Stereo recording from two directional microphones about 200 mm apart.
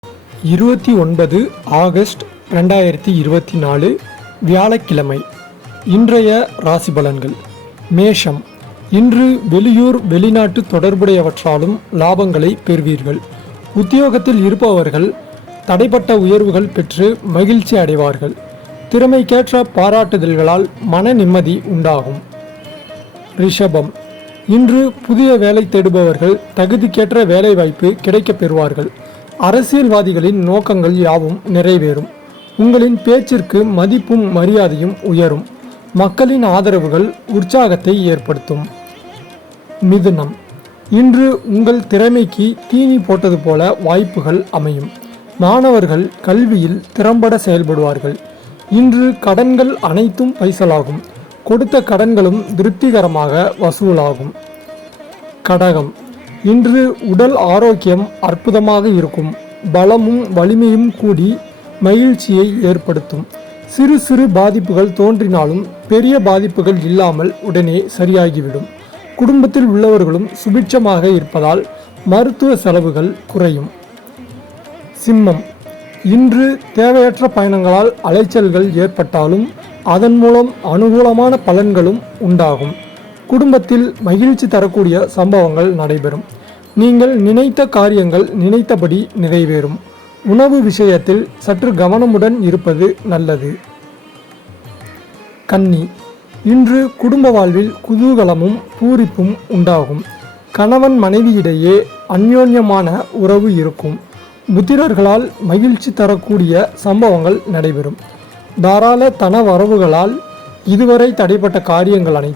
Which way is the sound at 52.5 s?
20° left (ahead or behind).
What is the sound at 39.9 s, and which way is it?
A man's voice, 20° left (ahead or behind).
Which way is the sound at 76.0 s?
15° left (ahead or behind).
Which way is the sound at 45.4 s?
20° left (ahead or behind).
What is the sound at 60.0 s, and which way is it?
Speech, 10° left (ahead or behind).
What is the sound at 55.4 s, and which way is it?
Speech, 25° left (ahead or behind).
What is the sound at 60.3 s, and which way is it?
Speech, 20° left (ahead or behind).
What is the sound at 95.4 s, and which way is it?
Speech, 20° left (ahead or behind).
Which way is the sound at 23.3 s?
25° left (ahead or behind).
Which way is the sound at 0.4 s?
30° left (ahead or behind).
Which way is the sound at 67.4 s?
20° left (ahead or behind).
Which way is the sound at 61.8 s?
20° left (ahead or behind).